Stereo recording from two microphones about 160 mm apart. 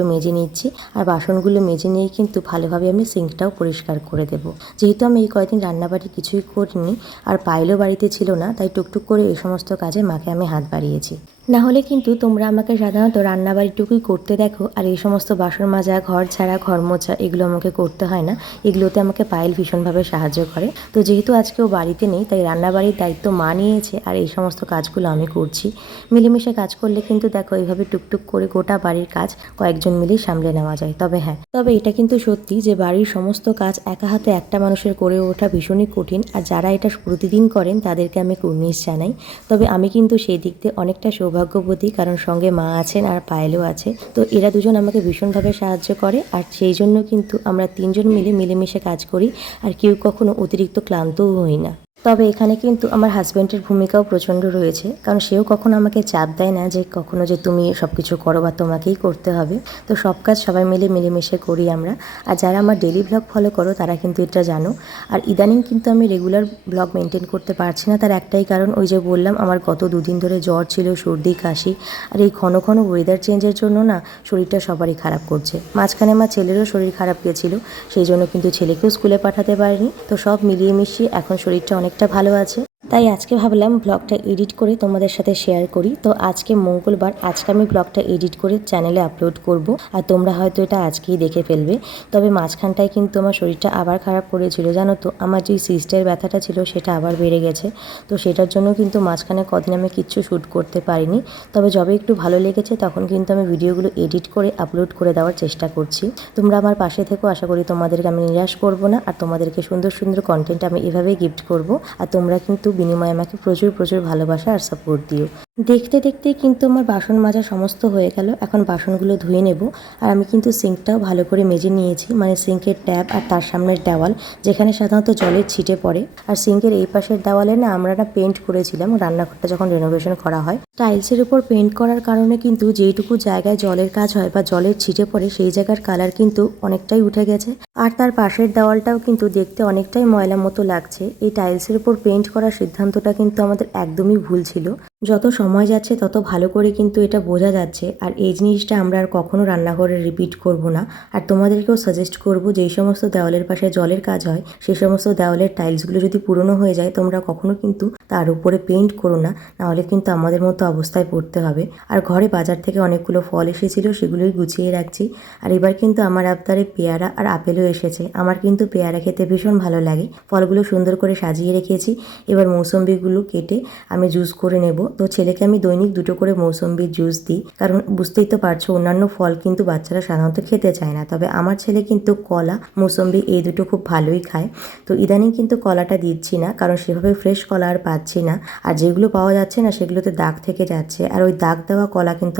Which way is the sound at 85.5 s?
30° right (ahead or behind).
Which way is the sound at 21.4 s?
25° right (ahead or behind).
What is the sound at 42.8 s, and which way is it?
A woman's voice, 35° right (ahead or behind).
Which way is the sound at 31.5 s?
35° right (ahead or behind).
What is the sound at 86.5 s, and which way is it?
A woman's voice, 20° right (ahead or behind).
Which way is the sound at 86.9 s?
35° right (ahead or behind).